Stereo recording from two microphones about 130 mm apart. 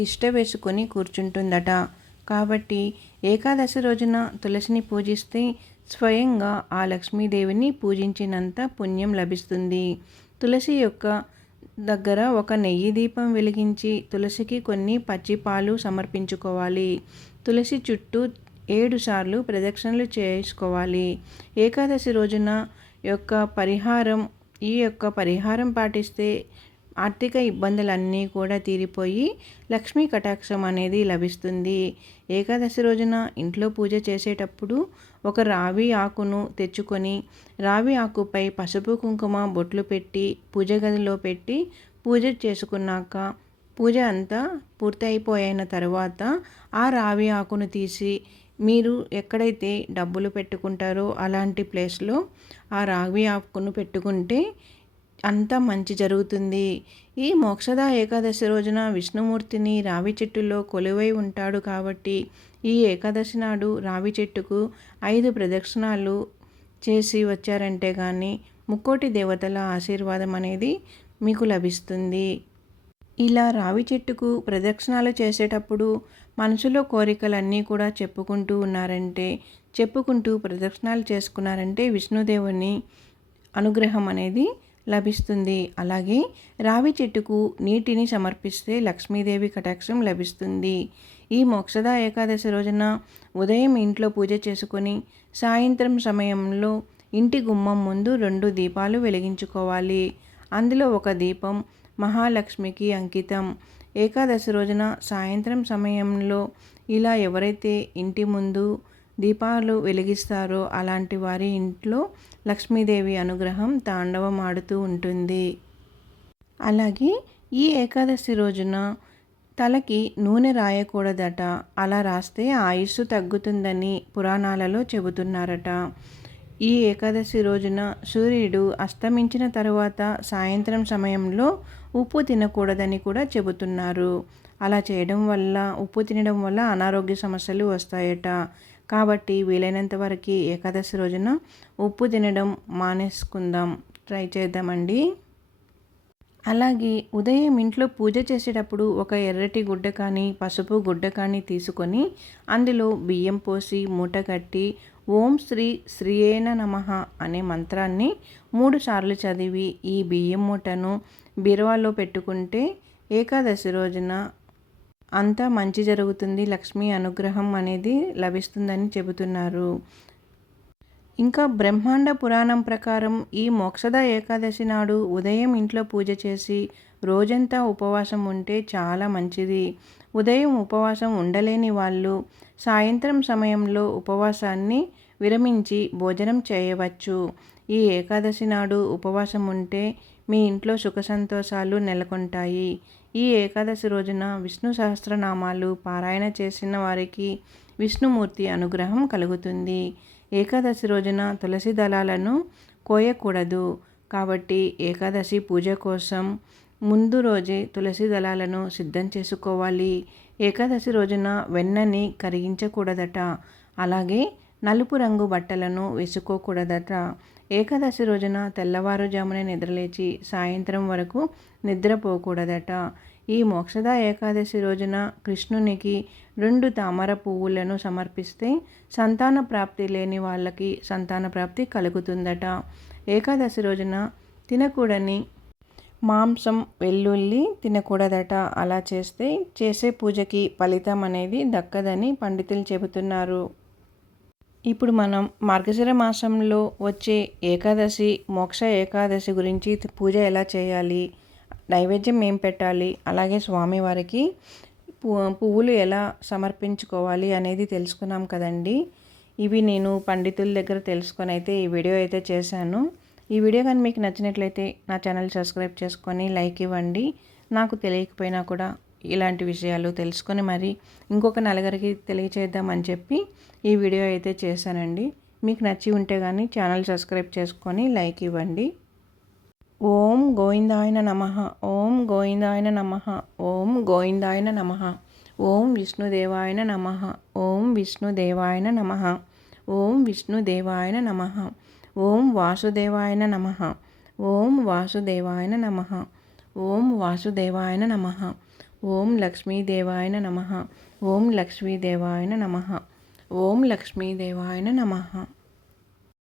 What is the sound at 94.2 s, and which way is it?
Speech, 15° left (ahead or behind).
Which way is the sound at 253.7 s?
30° left (ahead or behind).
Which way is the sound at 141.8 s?
10° left (ahead or behind).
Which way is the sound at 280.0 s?
Centre (ahead or behind).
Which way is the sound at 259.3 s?
15° left (ahead or behind).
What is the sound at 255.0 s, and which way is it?
Speech, 10° left (ahead or behind).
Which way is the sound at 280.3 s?
20° left (ahead or behind).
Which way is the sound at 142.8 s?
20° left (ahead or behind).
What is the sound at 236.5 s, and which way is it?
Speech, 20° left (ahead or behind).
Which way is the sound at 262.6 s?
Centre (ahead or behind).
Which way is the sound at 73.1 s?
25° left (ahead or behind).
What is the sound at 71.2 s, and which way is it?
Speech, 10° left (ahead or behind).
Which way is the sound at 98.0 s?
10° left (ahead or behind).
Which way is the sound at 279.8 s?
20° left (ahead or behind).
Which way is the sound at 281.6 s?
5° right (ahead or behind).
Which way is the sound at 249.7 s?
20° left (ahead or behind).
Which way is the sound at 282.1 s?
10° left (ahead or behind).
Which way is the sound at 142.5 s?
Centre (ahead or behind).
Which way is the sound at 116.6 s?
20° left (ahead or behind).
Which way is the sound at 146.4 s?
20° left (ahead or behind).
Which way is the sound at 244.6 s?
10° left (ahead or behind).